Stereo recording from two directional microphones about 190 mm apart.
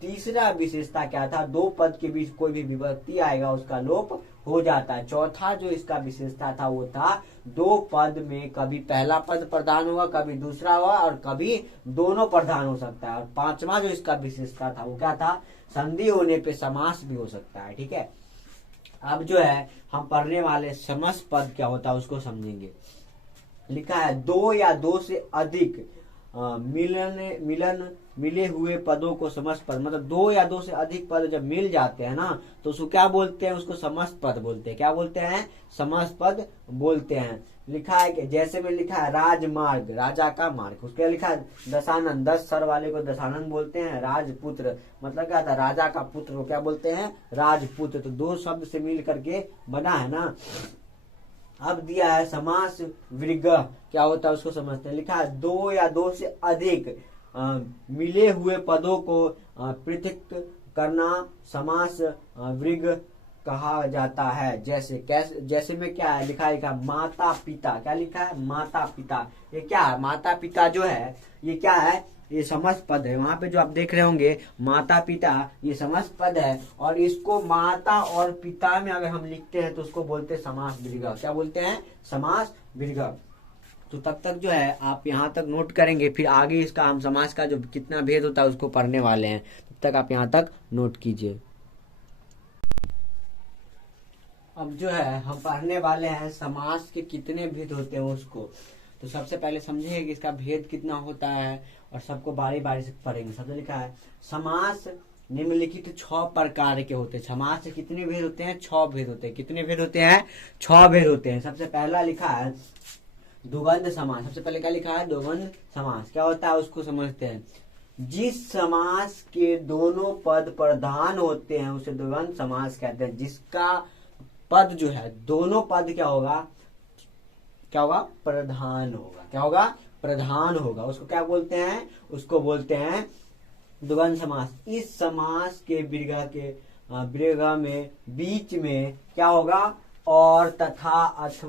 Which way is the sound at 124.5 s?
30° left (ahead or behind).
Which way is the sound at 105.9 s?
30° left (ahead or behind).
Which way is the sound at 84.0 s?
35° left (ahead or behind).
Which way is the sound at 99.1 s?
35° left (ahead or behind).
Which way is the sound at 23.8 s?
20° left (ahead or behind).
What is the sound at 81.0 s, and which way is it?
Speech, 25° left (ahead or behind).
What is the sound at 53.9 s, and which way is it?
Speech, 25° left (ahead or behind).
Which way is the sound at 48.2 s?
30° left (ahead or behind).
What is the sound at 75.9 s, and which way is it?
Speech, 40° left (ahead or behind).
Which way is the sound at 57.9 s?
25° left (ahead or behind).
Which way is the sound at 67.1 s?
10° left (ahead or behind).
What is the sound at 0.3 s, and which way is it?
Speech, 25° left (ahead or behind).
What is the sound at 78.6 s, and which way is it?
Speech, centre (ahead or behind).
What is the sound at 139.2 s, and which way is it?
Speech, 15° left (ahead or behind).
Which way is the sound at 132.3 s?
30° left (ahead or behind).